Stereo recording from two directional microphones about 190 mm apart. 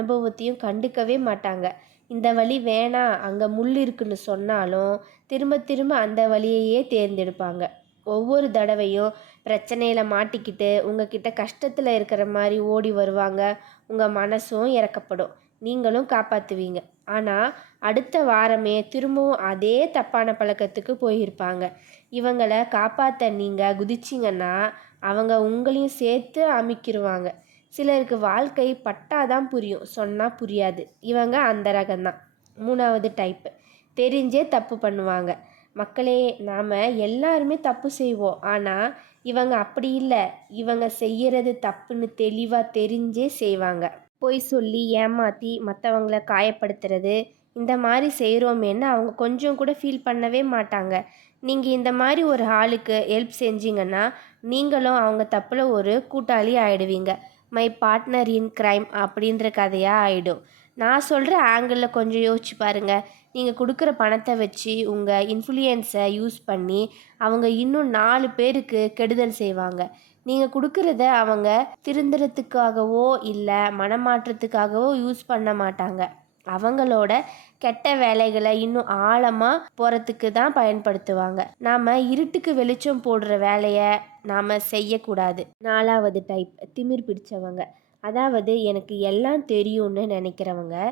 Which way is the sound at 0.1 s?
35° right (ahead or behind).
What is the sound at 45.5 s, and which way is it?
A woman's voice, 50° right (ahead or behind).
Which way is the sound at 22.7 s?
40° right (ahead or behind).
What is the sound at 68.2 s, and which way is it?
A woman's voice, 45° right (ahead or behind).